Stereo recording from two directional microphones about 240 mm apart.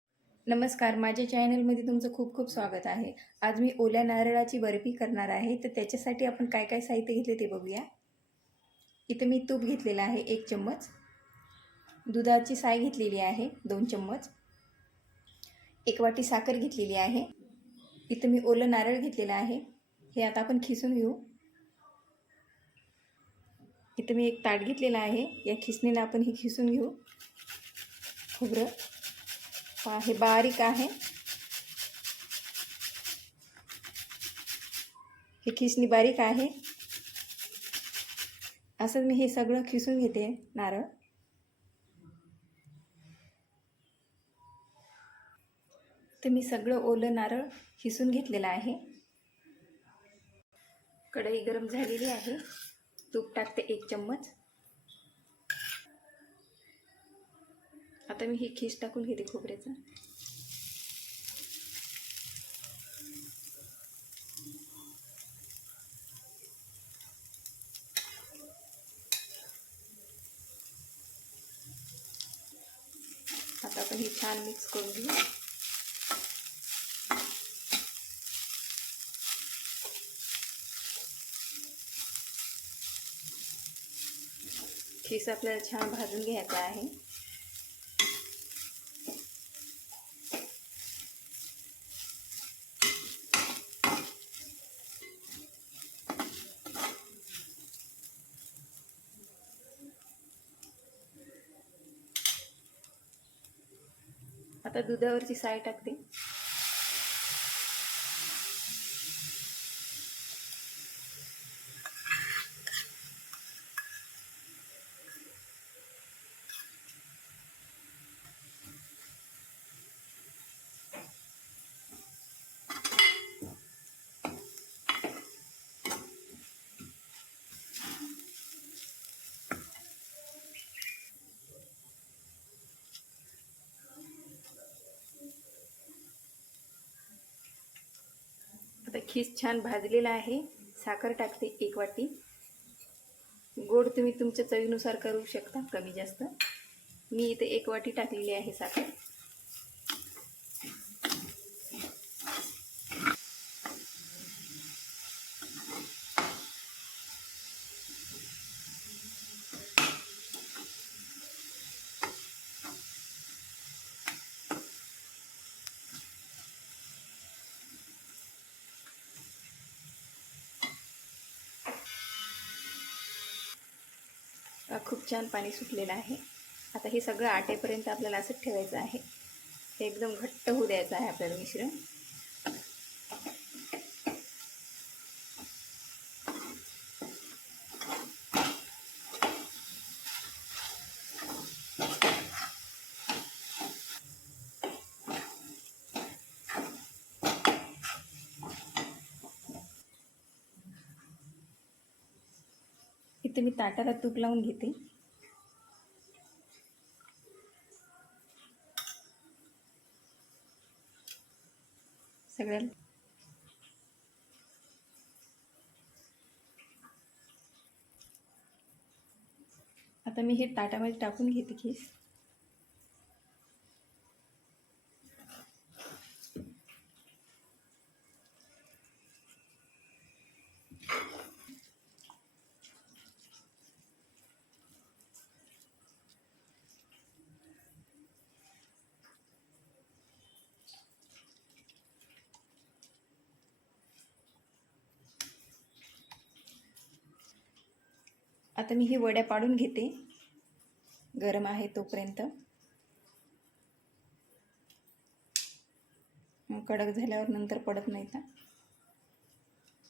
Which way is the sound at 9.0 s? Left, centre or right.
Centre.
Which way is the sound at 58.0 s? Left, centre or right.
Centre.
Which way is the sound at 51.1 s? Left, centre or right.
Centre.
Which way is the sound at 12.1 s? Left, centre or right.
Centre.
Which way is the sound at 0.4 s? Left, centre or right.
Centre.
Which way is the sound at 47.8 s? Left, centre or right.
Centre.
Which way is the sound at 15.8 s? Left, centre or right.
Centre.